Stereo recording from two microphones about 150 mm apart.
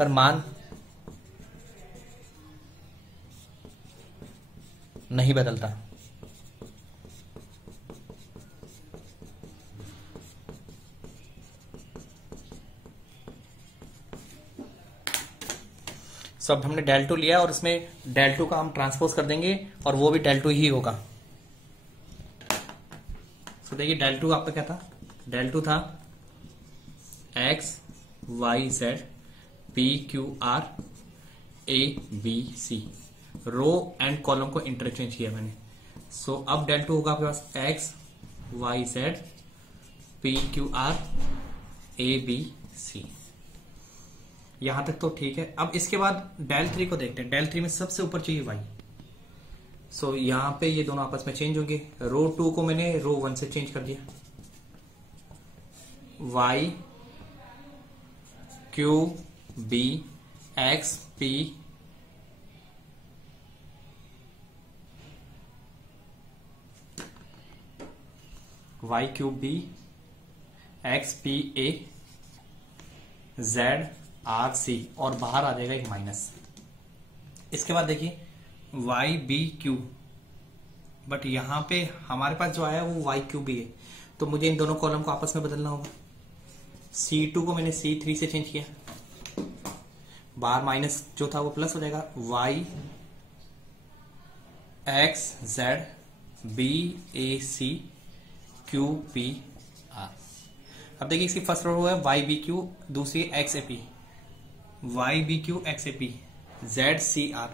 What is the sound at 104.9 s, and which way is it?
Speech, centre (ahead or behind).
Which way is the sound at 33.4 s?
15° right (ahead or behind).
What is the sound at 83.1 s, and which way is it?
Speech, 15° right (ahead or behind).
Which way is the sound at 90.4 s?
20° right (ahead or behind).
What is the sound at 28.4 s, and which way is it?
Speech, 15° right (ahead or behind).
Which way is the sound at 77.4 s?
15° right (ahead or behind).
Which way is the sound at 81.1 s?
5° left (ahead or behind).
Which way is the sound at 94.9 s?
20° right (ahead or behind).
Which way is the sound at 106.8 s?
15° right (ahead or behind).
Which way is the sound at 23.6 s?
15° right (ahead or behind).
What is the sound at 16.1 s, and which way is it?
Speech, centre (ahead or behind).